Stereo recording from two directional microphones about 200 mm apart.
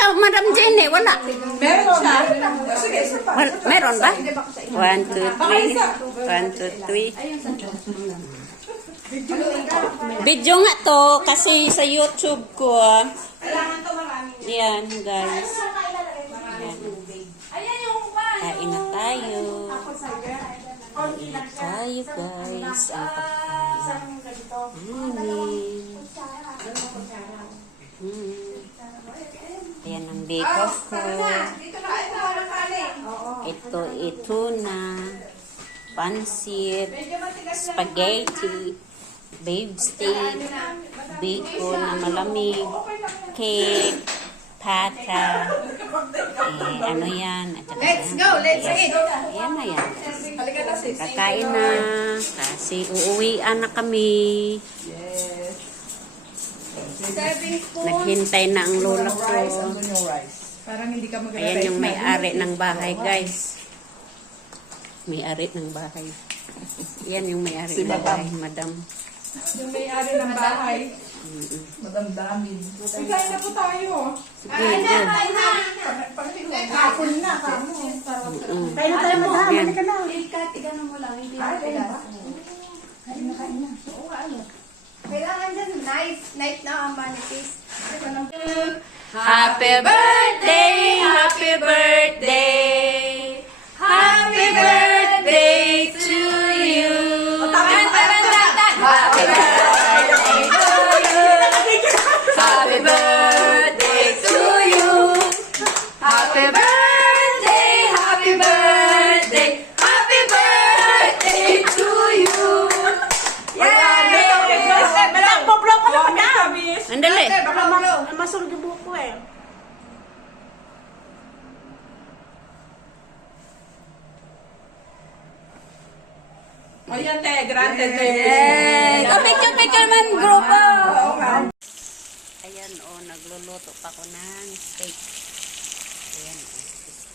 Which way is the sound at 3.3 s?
15° left (ahead or behind).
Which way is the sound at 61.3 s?
5° left (ahead or behind).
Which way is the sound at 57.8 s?
5° left (ahead or behind).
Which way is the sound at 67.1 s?
15° left (ahead or behind).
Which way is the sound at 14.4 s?
30° left (ahead or behind).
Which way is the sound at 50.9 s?
10° left (ahead or behind).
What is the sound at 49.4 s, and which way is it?
A woman's voice, 5° left (ahead or behind).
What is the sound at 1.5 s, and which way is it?
A woman's voice, centre (ahead or behind).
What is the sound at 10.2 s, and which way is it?
A woman's voice, 20° left (ahead or behind).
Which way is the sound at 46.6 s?
Centre (ahead or behind).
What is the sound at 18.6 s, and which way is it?
Music, 30° left (ahead or behind).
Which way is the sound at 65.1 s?
20° left (ahead or behind).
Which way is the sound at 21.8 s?
20° left (ahead or behind).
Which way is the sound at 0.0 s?
15° left (ahead or behind).